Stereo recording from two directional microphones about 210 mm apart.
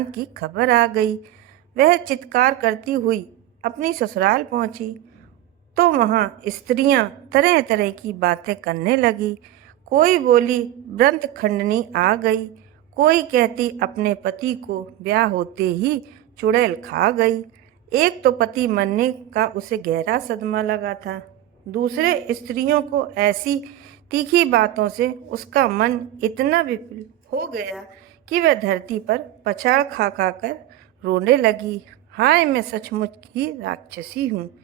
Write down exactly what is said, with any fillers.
की खबर आ गई। वह चित्कार करती हुई अपनी ससुराल पहुंची तो वहां स्त्रियां तरह तरह की बातें करने लगी। कोई बोली व्रत खंडनी आ गई, कोई कहती अपने पति को ब्याह होते ही चुड़ैल खा गई। एक तो पति मरने का उसे गहरा सदमा लगा था, दूसरे स्त्रियों को ऐसी तीखी बातों से उसका मन इतना विफल हो गया कि वह धरती पर पछाड़ खा खा कर रोने लगी। हाय, मैं सचमुच की राक्षसी हूँ।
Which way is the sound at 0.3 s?
50° right (ahead or behind).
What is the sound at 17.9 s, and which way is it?
A woman's voice, 45° right (ahead or behind).